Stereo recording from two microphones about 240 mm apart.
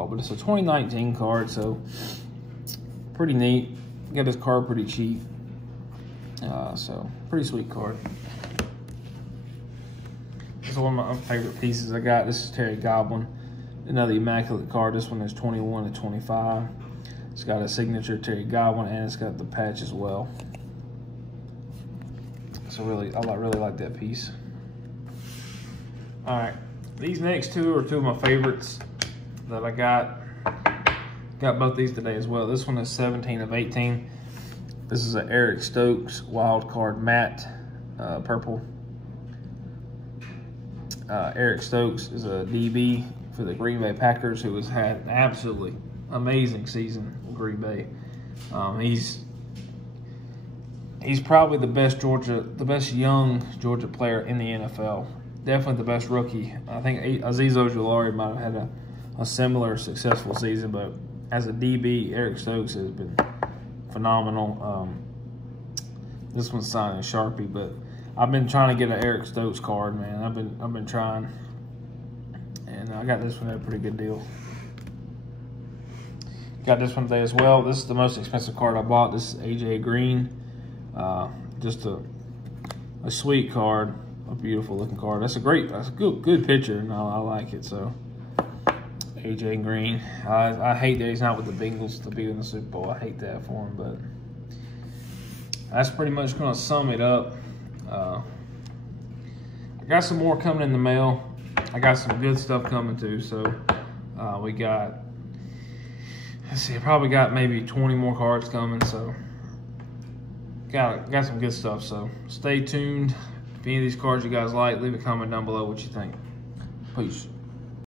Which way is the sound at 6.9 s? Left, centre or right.
Centre.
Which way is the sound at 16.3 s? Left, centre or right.
Centre.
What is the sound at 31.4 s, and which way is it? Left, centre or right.
Speech, centre.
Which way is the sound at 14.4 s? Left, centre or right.
Right.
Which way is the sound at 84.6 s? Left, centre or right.
Right.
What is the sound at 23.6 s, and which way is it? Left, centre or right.
Speech, centre.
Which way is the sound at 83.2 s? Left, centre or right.
Right.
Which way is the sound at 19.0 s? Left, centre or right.
Right.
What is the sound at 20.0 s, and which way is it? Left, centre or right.
Speech, centre.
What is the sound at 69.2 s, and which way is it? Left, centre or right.
Speech, right.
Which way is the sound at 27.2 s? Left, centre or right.
Centre.